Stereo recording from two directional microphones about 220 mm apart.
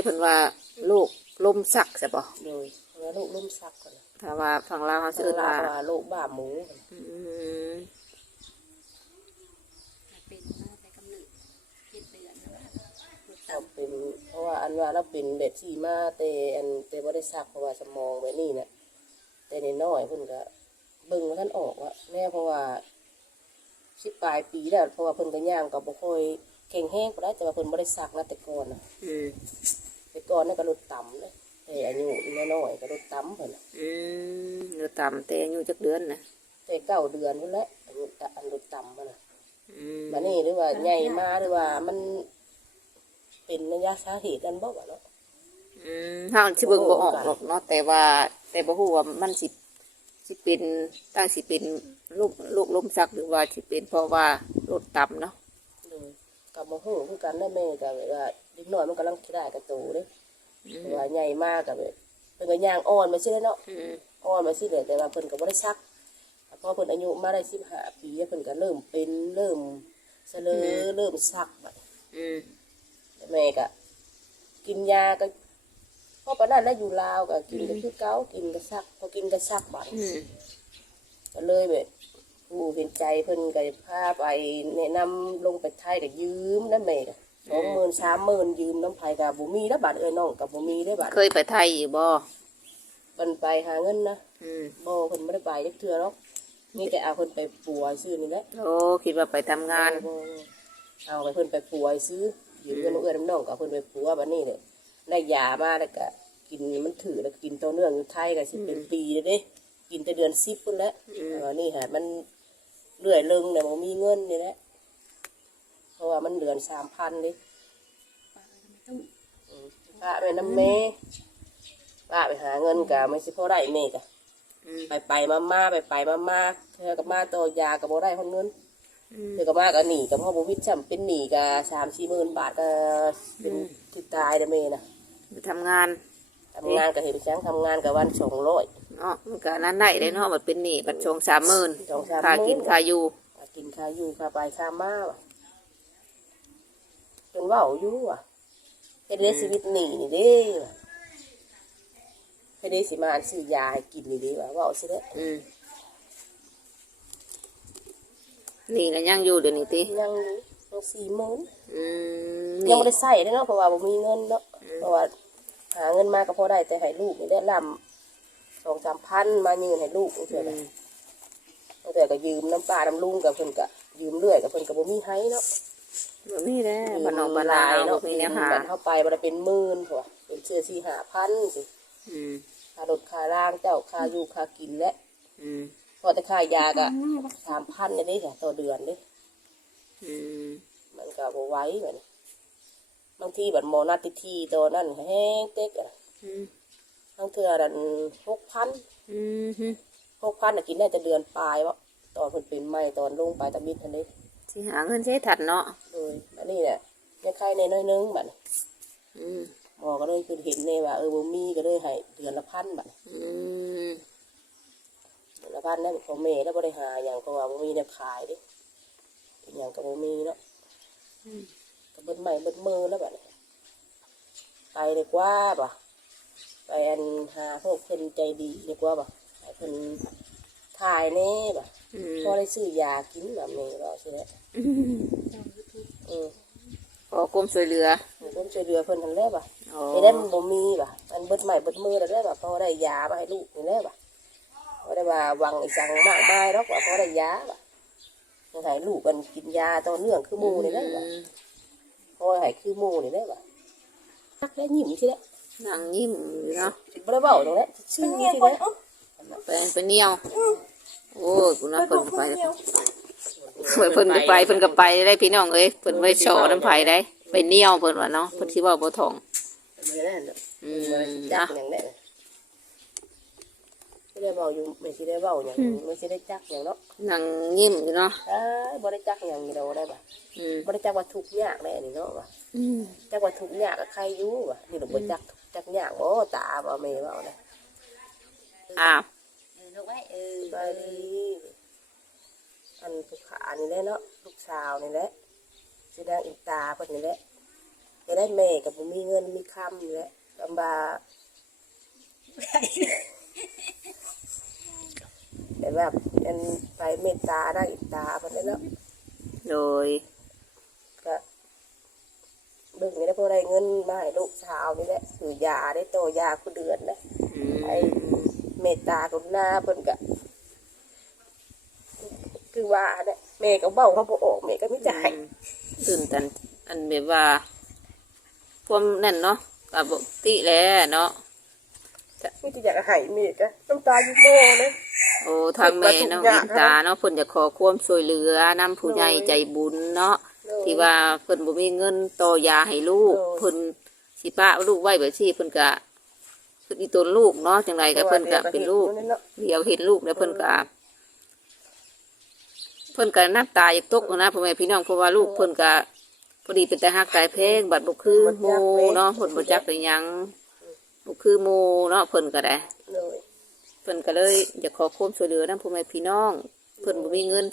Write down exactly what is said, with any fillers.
เพิ่นว่าโรคลมสักใช่ป่ะโดยว่าโรคลมสักก่อนถ้าว่าฝั่งลาวเขาชื่อว่าโรคบ้าหมูอืมเป็นมาแต่กำเนิดเจ็ดเดือนแล้วเป็นเพราะว่าอันว่าเราเป็นแบบที่มาแต่อันแต่บ่ได้สักเพราะว่าสมองแบบนี้เนี่ยแต่น้อยๆเพิ่นก็เบิ่งว่าท่านออกว่าแน่เพราะว่าสิบปลายปีแล้วเพราะว่าเพิ่นก็ย่างก็บ่ค่อยแข็งแห้งก็ได้แต่ว่าเพิ่นบ่ได้สักนะแต่ก่อนน่ะอือแต่ก่อนนั่นก็ลดต่ำเลยแต่อายุน้อยๆก็ลดต่ำเพิ่นอือลดต่ำแต่อายุจักเดือนนะแต่เก้าเดือนพุ่นแหละอายุอันลดต่ำพุ่นน่ะอือบัดนี้หรือว่าใหญ่มาหรือว่ามันเป็นระยะสาเหตุกันบ่ว่าเนาะอือเฮาสิเบิ่งบ่ออกหรอกเนาะแต่ว่าแต่บ่ฮู้ว่ามันสิสิเป็นตั้งสิเป็นลูกลูกลมสักหรือว่าสิเป็นเพราะว่าลดต่ำเนาะกับโมโหคือกันได้แม่กับแบบว่าเด็กน้อยมันกำลังคิดได้กับโตเลยแต่ว่าใหญ่มากกับแบบเป็นกระยางอ่อนมาชื่อเนาะอ่อนมาชื่อเลยแต่ว่าเพิ่นก็บ่ได้ซักพอเพิ่นอายุมาได้สิบห้าปีเพิ่นก็เริ่มเป็นเริ่มเสลอเริ่มซักแบบแม่ก็กินยาก็พอปานนั้นได้อยู่ลาวก็กินก็คือเก้ากินก็ซักพอกินก็ซักบัดก็เลยแบบผู้เห็นใจเพิ่นก็พาไปแนะนำลงไปไทยก็ยืมนั่นแม่ก็สองหมื่นสามหมื่นยืมน้ำไผ่กับบุมีแล้วบาทเอ้ยน้องกับบุมีได้บาทเคยไปไทยอยู่บ่เพิ่นไปหาเงินนะบ่เพิ่นไม่ได้ไปเล็กเทื่อหรอกนี่แต่เอาเพิ่นไปป่วยซื้อนี่แหละโอ้คิดว่าไปทำงานเอาไปเพิ่นไปป่วยซื้อยืมเงินเอ้ยน้องกับเพิ่นไปป่วยบัดนี้เลยได้ยามาแล้วก็กินมันถือแล้วกินตัวเนื่องอยู่ไทยก็สิเป็นปีเลยเด้กินแต่เดือนสิบพุ่นแล้วนี่ฮะมันเลื่อยลึงเนี่ยมันมีเงินนี่แหละเพราะว่ามันเดือนสามพันเลยป้าไปน้ำเมย์ป้าไปหาเงินกับไม่ใช่พอได้เมย์กะไปไปมามาไปไปมามาเธอกับมาตัวยากับโบได้คนเงินเธอกับมากับหนีกับพ่อบุวิทย์จำเป็นหนีกับสามสี่หมื่นบาทก็เป็นที่ตายเดเมย์นะไปทำงานทำงานกับเห็นช้างทำงานกับวันสองร้อยเนาะมันก็นั้นได้เลยเนาะมันเป็นหนี้บัตรชงสามหมื่นค่ากินค่าอยู่กินค่าอยู่ค่าไปค่ามาจนว่าอยู่อ่ะเป็นเรื่องชีวิตหนีนี่เด้ให้ได้สิมาซื้อยาให้กินนี่ดีว่าว่าสิเด้อนี่ก็ยังอยู่เดี๋ยวนี้ตียังยังสี่หมื่นยังไม่ได้ใส่เลยเนาะเพราะว่าผมมีเงินเนาะเพราะว่าหาเงินมาก็พอได้แต่ให้ลูกนี่ได้ลำสองสามพันมายืมให้ลูกเถอะตั้งแต่ก็ยืมน้ำปลาน้ำลุงกับเพิ่นก็ยืมเรื่อยกับเพิ่นกับบ่มีให้เนาะบ่มีแน่บ้านนอกบ้านนาเนาะมีแนวหาเข้าไปมันเป็นหมื่นหัวเป็นเชื่อสี่ห้าพันสิค่ารถค่าร่างเจ้าค่าอยู่ค่ากินและพอแต่ค่ายาก็สามพันนี่ได้ค่ะต่อเดือนนี่ อืมมันก็บ่ไหวเหมือนบางทีบัดหมอนัดทีตัวนั่นแห้งเต็กอ่ะบางเทื่อดันหกพันหกพันน่ะกินได้แต่เดือนปลายวะตอนเพิ่นเป็นใหม่ตอนลงไปตะมิดอันนี้สิหาเงินใช้ถัดเนาะเลยอันนี้เนี่ยยังไข้ในน้อยนึงบัดหมอก็เลยคือเห็นเลยว่าเออบ่มีก็เลยให้เดือนละพันบัดเดือนละพันได้พอแม่แล้วบ่ได้หาอย่างก็ว่าบ่มีเนี่ยขายดิอย่างก็บ่มีเนาะก็เบิดใหม่เบิดมือแล้วบัดไปดีกว่าป่ะไปอันหาพวกเพิ่นใจดีดีกว่าป่ะเพิ่นถ่ายแน่ป่ะพอได้ซื้อยากินแบบนี้ก็ใช่ไหมขอกรมช่วยเหลือกรมช่วยเหลือเพิ่นทันแล้วป่ะไอ้ได้มันบ่มีป่ะมันเบิดใหม่เบิดมือแล้วได้ป่ะพอได้ยามาให้ลูกนี่แล้วป่ะพอได้ว่าวังไอ้สังมากมายแล้วป่ะพอได้ยาป่ะยังให้ลูกมันกินยาตอนเนื่องคือหมูนี่แล้วป่ะพอให้คือหมูนี่แล้วป่ะนักได้ยิ้มที่แล้วนั่งยิ้มเนาะบ่ได้เว้าตรงนั้นชื่อที่แล้วเป็นเป็นเนียวโอ้ยกูน่าเพิ่นไปเพิ่นเพิ่นไปเพิ่นก็ไปได้พี่น้องเอ้ยเพิ่นไปโชว์น้ำไผ่ได้ไปเนียวเพิ่นว่าเนาะเพิ่นสิเว้าบ่ท่องอืมจักอย่างได้ไม่ได้เว้าอยู่ไม่สิได้เว้าหยังไม่สิได้จักหยังเนาะนั่งยิ้มอยู่เนาะเอ้ยบ่ได้จักหยังนี่เราได้ป่ะอืมบ่ได้จักว่าทุกข์ยากแน่นี่เนาะว่ะอืมจักว่าทุกข์ยากกับใครอยู่ว่ะนี่เราบ่จักจักยากโอ้ตาบ่แม่เว้าได้อ้าวลูกไว้เออไปอันลูกขานี่แหละเนาะลูกสาวนี่แหละสิได้อินตาเพิ่นนี่แหละจะได้แม่กับบ่มีเงินมีคำนี่แหละลำบากแต่แบบอันไปเมตตาได้อินตาเพิ่นเนาะโดยก็เบิ่งนี่ได้พอได้เงินมาให้ลูกสาวนี่แหละซื้อยาได้โตยาคู่เดือนนะไอ้เมตตากรุณาเพิ่นก็คือว่าเนี่ยแม่ก็เบ้าเขาบ่ออกแม่ก็ไม่จ่ายตื่นตันอันแบบว่าพวกนั่นเนาะกับปกติแล้วเนาะไม่จะอยากให้แม่ก็น้ำตาอยู่โม่เลยโอ้ทางแม่น้องอินตาเนาะเพิ่นจะขอความช่วยเหลือนำผู้ใหญ่ใจบุญเนาะที่ว่าเพิ่นบ่มีเงินต่อยาให้ลูกเพิ่นสิป้าลูกไว้แบบที่เพิ่นก็คืออีตัวลูกเนาะจังไรก็เพิ่นก็เป็นลูกเดี๋ยวเห็นลูกแล้วเพิ่นก็เพิ่นก็น้ำตาอยากตกนะพ่อแม่พี่น้องเพราะว่าลูกเพิ่นก็พอดีเป็นแต่ฮักใจเพลงบัดบ่คือโมเนาะเพิ่นบ่จักได้หยังบ่คือโมเนาะเพิ่นก็ได้เพิ่นก็เลยอยากขอความช่วยเหลือนำพ่อแม่พี่น้องเพิ่นบ่มีเงิน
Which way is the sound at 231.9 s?
10° right (ahead or behind).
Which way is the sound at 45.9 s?
5° right (ahead or behind).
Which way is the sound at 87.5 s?
5° right (ahead or behind).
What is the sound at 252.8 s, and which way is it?
Speech, 10° right (ahead or behind).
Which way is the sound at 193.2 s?
25° right (ahead or behind).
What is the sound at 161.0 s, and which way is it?
Speech, 15° right (ahead or behind).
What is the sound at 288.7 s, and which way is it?
Speech, 10° right (ahead or behind).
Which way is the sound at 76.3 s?
20° right (ahead or behind).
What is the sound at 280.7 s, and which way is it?
Speech, 5° right (ahead or behind).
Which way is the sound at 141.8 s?
15° right (ahead or behind).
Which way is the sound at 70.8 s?
20° right (ahead or behind).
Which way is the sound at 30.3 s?
20° right (ahead or behind).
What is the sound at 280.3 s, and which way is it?
Speech, 20° right (ahead or behind).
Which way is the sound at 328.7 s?
10° right (ahead or behind).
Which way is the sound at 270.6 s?
Centre (ahead or behind).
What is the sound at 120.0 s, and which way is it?
Speech, 20° right (ahead or behind).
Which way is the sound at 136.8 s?
20° right (ahead or behind).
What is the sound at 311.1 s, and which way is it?
Speech, 10° right (ahead or behind).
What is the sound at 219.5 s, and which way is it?
Speech, 20° right (ahead or behind).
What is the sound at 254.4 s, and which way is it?
Speech, 25° right (ahead or behind).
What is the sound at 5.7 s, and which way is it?
Speech, 20° right (ahead or behind).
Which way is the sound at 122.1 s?
20° right (ahead or behind).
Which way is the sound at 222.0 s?
20° right (ahead or behind).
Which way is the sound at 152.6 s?
15° right (ahead or behind).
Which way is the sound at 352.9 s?
5° right (ahead or behind).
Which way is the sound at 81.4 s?
20° right (ahead or behind).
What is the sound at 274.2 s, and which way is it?
Speech, 15° right (ahead or behind).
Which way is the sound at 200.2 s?
20° right (ahead or behind).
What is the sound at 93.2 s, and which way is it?
Speech, 20° right (ahead or behind).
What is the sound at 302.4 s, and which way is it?
Speech, 45° left (ahead or behind).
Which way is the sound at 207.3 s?
20° right (ahead or behind).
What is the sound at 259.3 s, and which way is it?
Speech, 20° right (ahead or behind).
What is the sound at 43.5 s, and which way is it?
Speech, 25° right (ahead or behind).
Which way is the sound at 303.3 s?
45° left (ahead or behind).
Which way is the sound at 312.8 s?
10° right (ahead or behind).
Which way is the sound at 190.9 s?
20° right (ahead or behind).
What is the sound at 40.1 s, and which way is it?
Speech, 20° right (ahead or behind).